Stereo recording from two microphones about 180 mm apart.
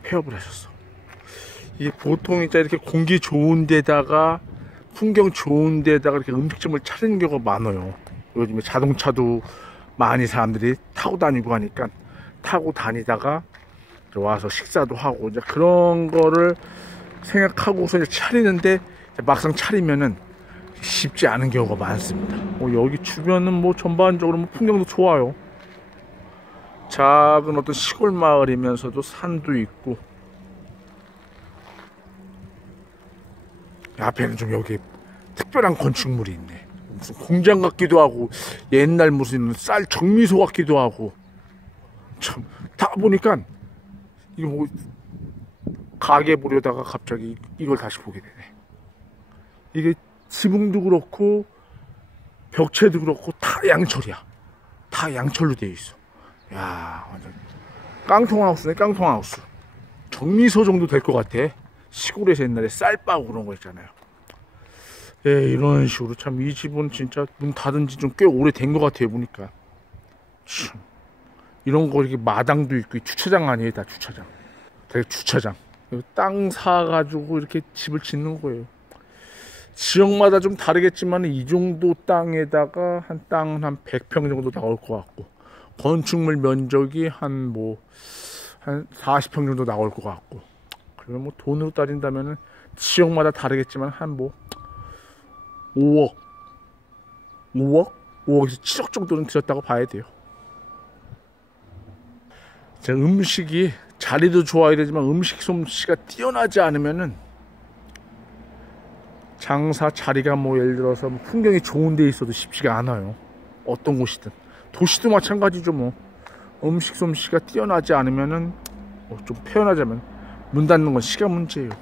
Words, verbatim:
폐업을 하셨어. 이게 보통 이제 이렇게 공기 좋은 데다가 풍경 좋은 데다가 이렇게 음식점을 차리는 경우가 많아요. 요즘에 자동차도 많이 사람들이 타고 다니고 하니까 타고 다니다가 와서 식사도 하고 이제 그런 거를 생각하고서 이제 차리는데 막상 차리면은 쉽지 않은 경우가 많습니다. 뭐 여기 주변은 뭐 전반적으로 뭐 풍경도 좋아요. 작은 어떤 시골 마을이면서도 산도 있고, 앞에는 좀 여기 특별한 건축물이 있네. 무슨 공장 같기도 하고 옛날 무슨 쌀 정미소 같기도 하고, 참 다 보니까 이거 뭐 가게 보려다가 갑자기 이걸 다시 보게 되네. 이게 지붕도 그렇고 벽체도 그렇고 다 양철이야. 다 양철로 되어 있어. 야, 완전 깡통하우스네. 깡통하우스. 정미소 정도 될 것 같아. 시골에서 옛날에 쌀빠고 그런 거 있잖아요. 예, 이런 식으로 참 이 집은 진짜 문 닫은 지 좀 꽤 오래된 것 같아요. 보니까 참 이런 거 이렇게 마당도 있고, 주차장 아니에요. 다 주차장. 되게 주차장. 땅 사가지고 이렇게 집을 짓는 거예요. 지역마다 좀 다르겠지만 이 정도 땅에다가 한 땅 한 백 평 정도 나올 것 같고, 건축물 면적이 한 뭐 한 사십 평 정도 나올 것 같고, 그러면 뭐 돈으로 따진다면은 지역마다 다르겠지만 한 뭐 오억 오억? 오억에서 칠억 정도는 들었다고 봐야 돼요. 자, 음식이 자리도 좋아야 되지만 음식 솜씨가 뛰어나지 않으면은 장사 자리가 뭐 예를 들어서 뭐 풍경이 좋은 데 있어도 쉽지가 않아요. 어떤 곳이든. 도시도 마찬가지죠. 뭐 음식 솜씨가 뛰어나지 않으면은 뭐 좀 표현하자면 문 닫는 건 시간 문제예요.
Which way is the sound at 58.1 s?
15° right (ahead or behind).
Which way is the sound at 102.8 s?
Centre (ahead or behind).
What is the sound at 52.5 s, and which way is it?
A man's voice, 10° left (ahead or behind).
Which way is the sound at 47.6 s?
10° right (ahead or behind).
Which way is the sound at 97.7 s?
15° right (ahead or behind).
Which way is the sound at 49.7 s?
10° right (ahead or behind).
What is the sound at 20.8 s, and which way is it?
A man's voice, 5° left (ahead or behind).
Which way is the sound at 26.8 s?
Centre (ahead or behind).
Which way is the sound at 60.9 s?
5° left (ahead or behind).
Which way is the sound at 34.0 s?
Centre (ahead or behind).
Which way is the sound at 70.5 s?
Centre (ahead or behind).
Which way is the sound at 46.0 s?
5° right (ahead or behind).